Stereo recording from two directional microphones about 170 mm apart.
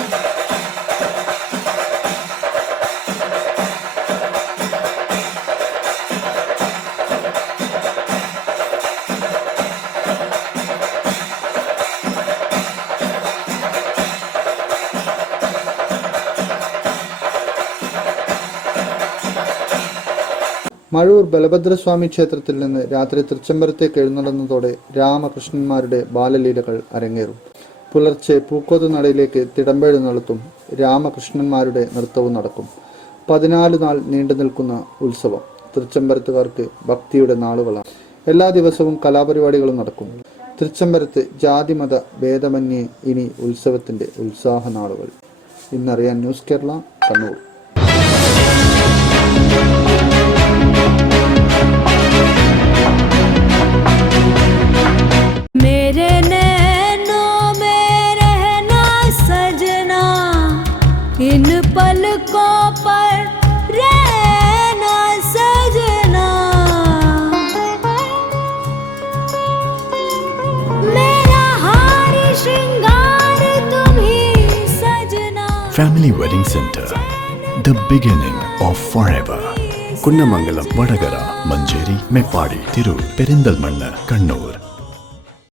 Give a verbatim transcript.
മഴൂർ ബലഭദ്രസ്വാമി ക്ഷേത്രത്തിൽ നിന്ന് രാത്രി തൃച്ചംബരത്തേക്ക് എഴുന്നള്ളുന്നതോടെ രാമകൃഷ്ണന്മാരുടെ ബാലലീലകൾ അരങ്ങേറും. പുലർച്ചെ പൂക്കോത്ത് നടയിലേക്ക് തിടമ്പെഴുന്നള്ളത്തും രാമകൃഷ്ണന്മാരുടെ നൃത്തവും നടക്കും. പതിനാല് നാൾ നീണ്ടു നിൽക്കുന്ന ഉത്സവം തൃച്ചംബരത്തുകാർക്ക് ഭക്തിയുടെ നാളുകളാണ്. എല്ലാ ദിവസവും കലാപരിപാടികളും നടക്കും. തൃച്ചംബരത്ത് ജാതിമത ഭേദമന്യേ ഇനി ഉത്സവത്തിന്റെ ഉത്സാഹ നാളുകൾ. ഇന്നറിയാൻ ന്യൂസ് കേരള കണ്ണൂർ. इन पलकों पर रहना सजना, मेरा हारी श्रृंगार तुम्ही सजना. Family Wedding Center, the beginning of forever. Kunnamangalam, Vadakara, Manjeri, Meppadi, Tirur, Perinthalmanna, Kannur.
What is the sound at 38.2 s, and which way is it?
Speech, 35° left (ahead or behind).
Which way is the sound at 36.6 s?
45° left (ahead or behind).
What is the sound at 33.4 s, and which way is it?
Speech, 35° left (ahead or behind).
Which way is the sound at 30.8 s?
35° left (ahead or behind).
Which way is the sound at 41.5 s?
45° left (ahead or behind).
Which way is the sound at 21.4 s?
35° left (ahead or behind).